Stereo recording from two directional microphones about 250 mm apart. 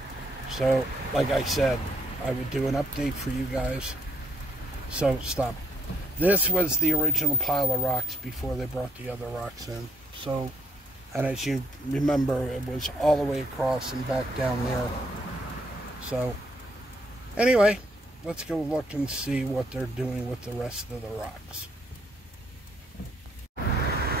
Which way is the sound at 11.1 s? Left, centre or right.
Centre.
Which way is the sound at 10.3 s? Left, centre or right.
Centre.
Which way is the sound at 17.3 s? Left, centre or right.
Centre.